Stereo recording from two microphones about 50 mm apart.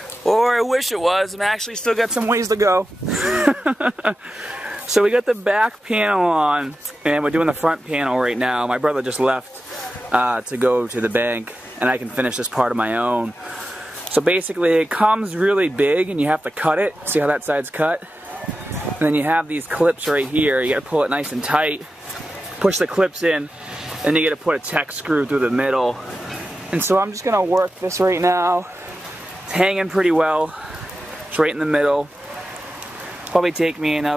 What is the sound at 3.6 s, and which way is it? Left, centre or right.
Speech, right.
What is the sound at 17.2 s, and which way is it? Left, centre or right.
Speech, right.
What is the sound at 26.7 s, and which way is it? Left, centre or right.
Speech, right.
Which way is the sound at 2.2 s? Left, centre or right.
Right.